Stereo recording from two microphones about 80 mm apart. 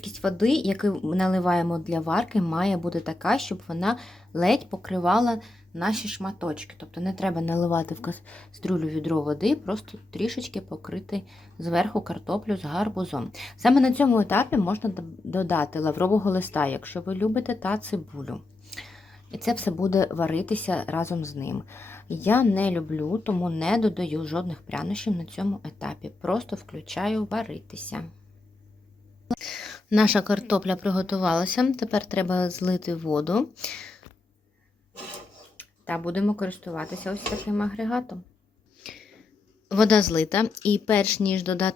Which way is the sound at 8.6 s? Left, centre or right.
Centre.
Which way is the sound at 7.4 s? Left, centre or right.
Left.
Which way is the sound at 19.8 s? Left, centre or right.
Left.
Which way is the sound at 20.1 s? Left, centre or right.
Left.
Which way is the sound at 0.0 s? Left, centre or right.
Centre.